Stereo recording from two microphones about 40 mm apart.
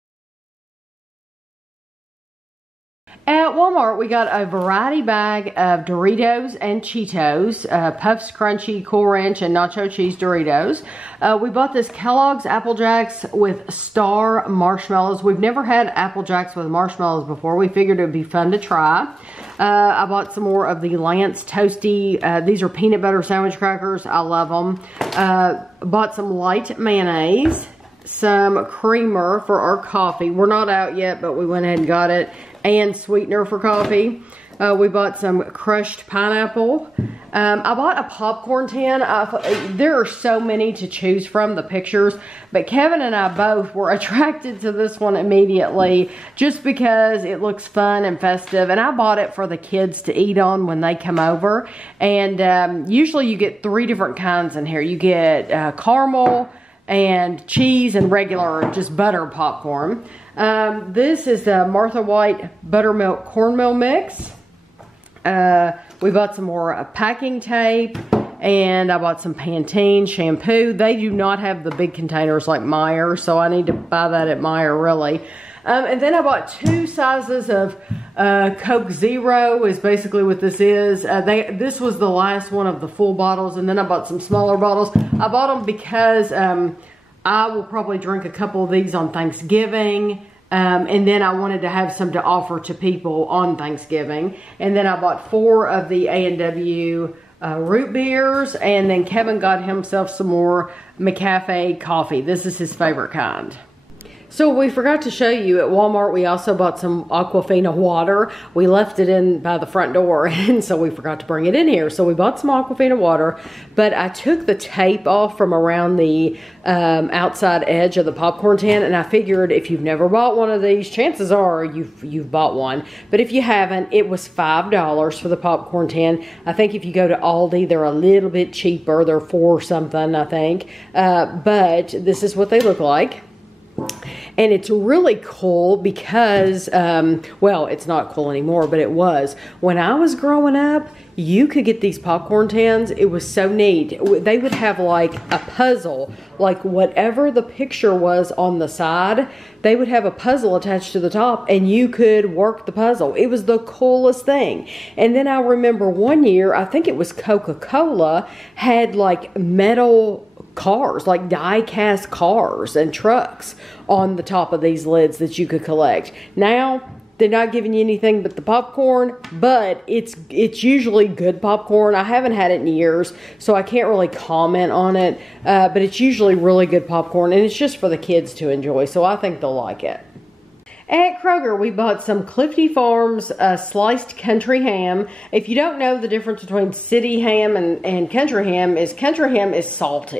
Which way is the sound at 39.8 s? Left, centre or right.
Right.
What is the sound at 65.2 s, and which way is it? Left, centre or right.
Speech, right.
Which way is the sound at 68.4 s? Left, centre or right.
Right.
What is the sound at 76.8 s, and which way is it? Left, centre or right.
A woman's voice, right.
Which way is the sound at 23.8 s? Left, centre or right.
Right.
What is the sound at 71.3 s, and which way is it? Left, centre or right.
A woman's voice, right.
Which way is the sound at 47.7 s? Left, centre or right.
Right.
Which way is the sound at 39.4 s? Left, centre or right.
Centre.